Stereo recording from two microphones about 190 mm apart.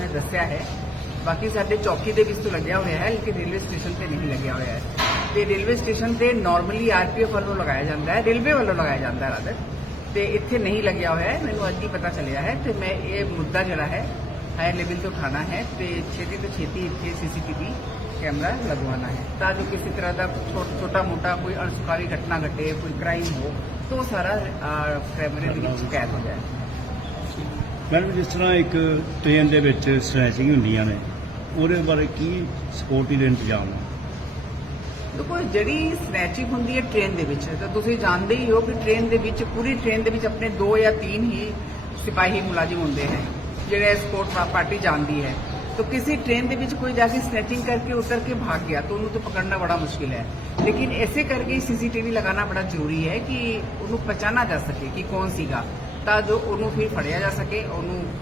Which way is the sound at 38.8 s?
5° left (ahead or behind).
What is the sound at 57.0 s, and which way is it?
Speech, centre (ahead or behind).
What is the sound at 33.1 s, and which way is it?
A man's voice, 70° right (ahead or behind).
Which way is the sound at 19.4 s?
10° left (ahead or behind).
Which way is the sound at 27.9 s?
70° right (ahead or behind).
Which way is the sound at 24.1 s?
Centre (ahead or behind).